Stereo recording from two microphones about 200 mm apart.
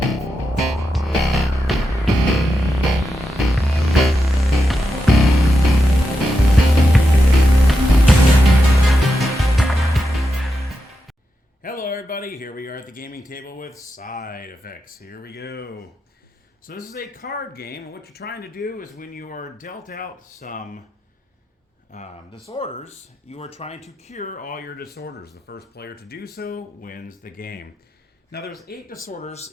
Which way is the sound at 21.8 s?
35° left (ahead or behind).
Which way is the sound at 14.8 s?
50° left (ahead or behind).